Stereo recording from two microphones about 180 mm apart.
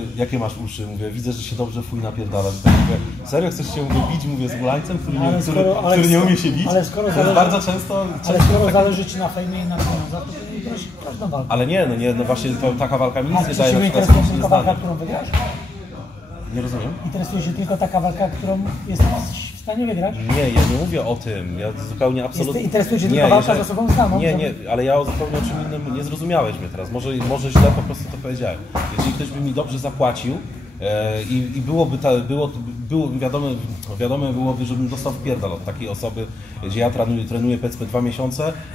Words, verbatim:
Jakie masz uszy? Mówię, widzę, że się dobrze fuj napierdalasz. Tak mówię, serio chcesz się mówię, bić mówię, z ulańcem, który nie, ale skoro, który, ale który nie umie się bić? Ale skoro zależy, bardzo często... Ale często skoro tak... zależy ci na fejmie i na pieniądzach, to nie prosi każda walka. Ale nie, no nie, no właśnie to, taka walka mi nic nie daje. A czy interesuje tylko walka, którą wygrasz? Nie rozumiem. Interesuje się tylko taka walka, którą jesteś w stanie wygrać? Nie, ja nie mówię o tym. Ja zupełnie absolutnie... Interesuje się tylko nie, walka jeżeli... z osobą znaną? Nie, nie, ale ja o zupełnie o czym innym nie zrozumiałeś mnie teraz. Może, może źle po prostu to powiedziałem. Jeżeli ktoś by mi dobrze zapłacił e, i, i byłoby, ta, było, było wiadome, wiadome byłoby, żebym dostał wpierdol od takiej osoby, gdzie ja trenuję, trenuję powiedzmy dwa miesiące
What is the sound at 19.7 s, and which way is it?
Speech, 20° left (ahead or behind).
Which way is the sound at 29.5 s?
5° left (ahead or behind).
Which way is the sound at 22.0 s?
5° left (ahead or behind).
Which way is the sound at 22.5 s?
15° left (ahead or behind).